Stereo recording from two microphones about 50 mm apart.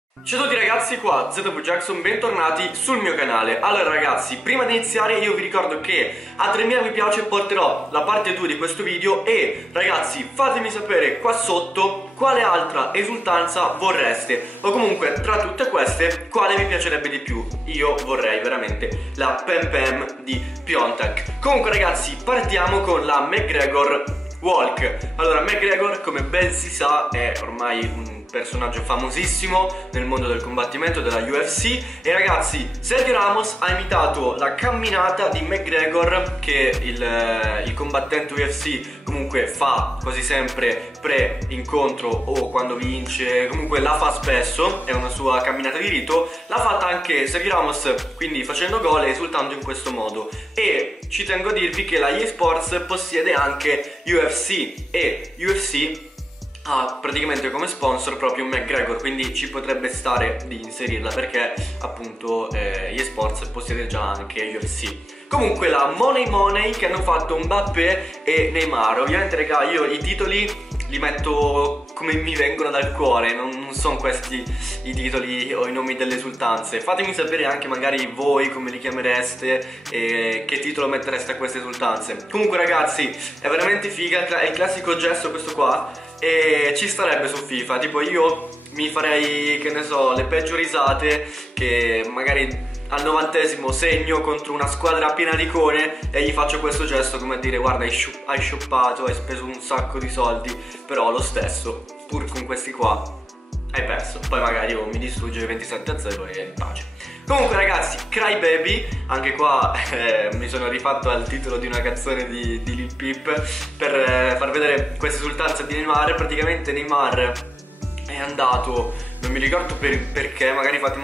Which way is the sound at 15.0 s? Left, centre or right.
Centre.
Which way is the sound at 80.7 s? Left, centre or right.
Centre.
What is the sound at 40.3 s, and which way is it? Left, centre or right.
A man's voice, centre.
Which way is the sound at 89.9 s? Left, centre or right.
Centre.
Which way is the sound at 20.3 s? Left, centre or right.
Centre.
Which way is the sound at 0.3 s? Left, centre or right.
Centre.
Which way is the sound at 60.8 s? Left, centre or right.
Centre.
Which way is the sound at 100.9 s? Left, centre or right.
Centre.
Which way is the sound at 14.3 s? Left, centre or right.
Left.